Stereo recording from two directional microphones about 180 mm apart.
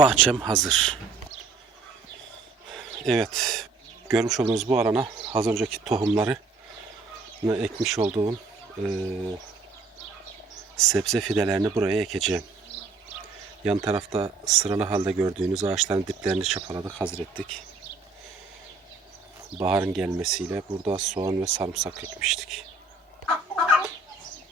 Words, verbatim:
Bahçem hazır. Evet. Görmüş olduğunuz bu alana az önceki tohumları ekmiş olduğum e, sebze fidelerini buraya ekeceğim. Yan tarafta sıralı halde gördüğünüz ağaçların diplerini çapaladık, hazır ettik. Baharın gelmesiyle burada soğan ve sarımsak ekmiştik.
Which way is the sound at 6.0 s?
10° right (ahead or behind).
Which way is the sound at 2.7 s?
Centre (ahead or behind).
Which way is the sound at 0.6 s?
5° left (ahead or behind).